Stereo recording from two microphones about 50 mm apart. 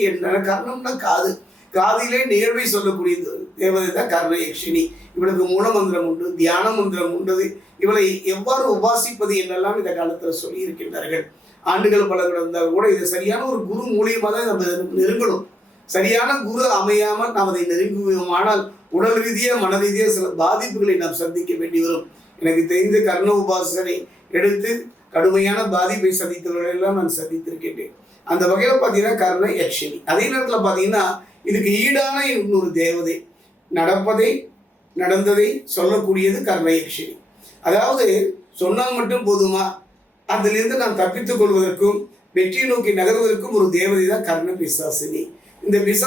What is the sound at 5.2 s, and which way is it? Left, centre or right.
A man's voice, centre.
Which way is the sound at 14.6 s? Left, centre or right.
Centre.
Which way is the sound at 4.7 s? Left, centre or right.
Left.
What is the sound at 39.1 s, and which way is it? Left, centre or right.
Speech, centre.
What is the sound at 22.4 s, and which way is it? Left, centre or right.
A man's voice, centre.